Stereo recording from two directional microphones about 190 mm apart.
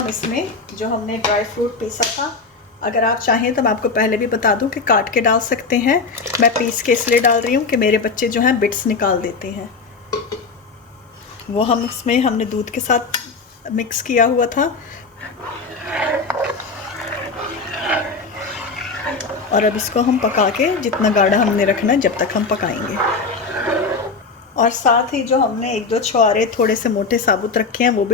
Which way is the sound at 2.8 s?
50° left (ahead or behind).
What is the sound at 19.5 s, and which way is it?
Speech, 40° left (ahead or behind).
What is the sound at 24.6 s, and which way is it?
Speech, 45° left (ahead or behind).